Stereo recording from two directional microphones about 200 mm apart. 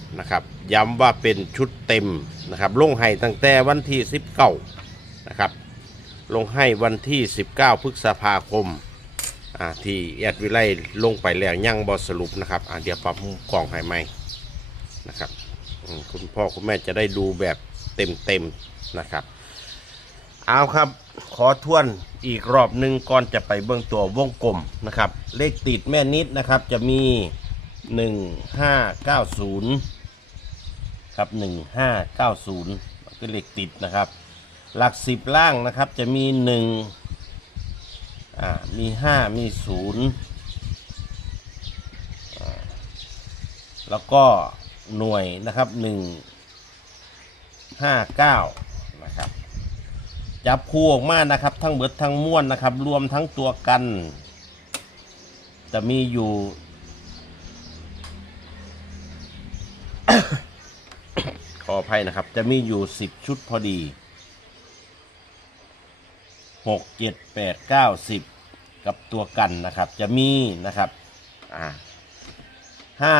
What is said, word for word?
นะครับย้ำว่าเป็นชุดเต็มนะครับลงให้ตั้งแต่วันที่สิบเก้านะครับลงให้วันที่สิบเก้าพฤษภาคมอ่าที่แอดวิไลลงไปแล้วยังบอสรุปนะครับอ่าเดี๋ยวปรับมุมกล้องให้ไหมนะครับคุณพ่อคุณแม่จะได้ดูแบบเต็มๆนะครับเอาครับขอทวนอีกรอบหนึ่งก่อนจะไปเบื้องตัววงกลมนะครับเลขติดแม่นิดนะครับจะมีหนึ่งห้าเก้าศูนย์ครับหนึ่งห้าเก้าศูนย์เป็นเลขติดนะครับหลักสิบล่างนะครับจะมีหนึ่งอ่ามีห้ามีศูนย์แล้วก็หน่วยนะครับหนึ่งห้าเก้านะครับจับคู่ออกมานะครับทั้งเบิดทั้งม้วนนะครับรวมทั้งตัวกันจะมีอยู่ ขออภัยนะครับจะมีอยู่สิบชุดพอดีหก เจ็ด แปด เก้า สิบกับตัวกันนะครับจะมีนะครับอ่า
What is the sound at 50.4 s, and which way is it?
A man's voice, 25° left (ahead or behind).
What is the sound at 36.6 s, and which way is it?
Speech, 35° left (ahead or behind).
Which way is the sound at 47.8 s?
25° left (ahead or behind).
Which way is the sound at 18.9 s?
10° right (ahead or behind).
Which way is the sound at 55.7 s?
30° left (ahead or behind).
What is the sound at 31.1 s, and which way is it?
Speech, 25° left (ahead or behind).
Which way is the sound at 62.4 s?
20° left (ahead or behind).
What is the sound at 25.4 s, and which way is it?
Speech, 20° left (ahead or behind).